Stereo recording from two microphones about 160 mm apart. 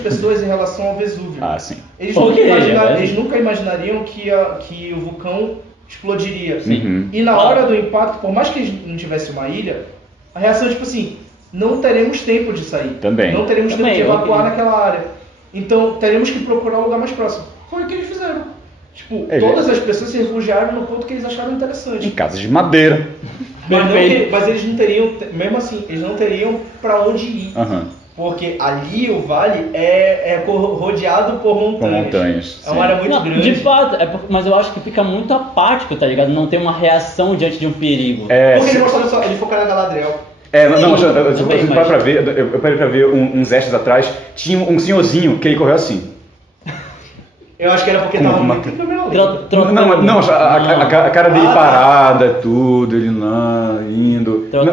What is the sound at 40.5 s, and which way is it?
A man's voice, 5° left (ahead or behind).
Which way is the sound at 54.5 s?
45° left (ahead or behind).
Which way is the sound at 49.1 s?
45° left (ahead or behind).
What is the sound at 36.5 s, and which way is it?
Speech, 45° left (ahead or behind).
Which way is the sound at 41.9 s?
10° left (ahead or behind).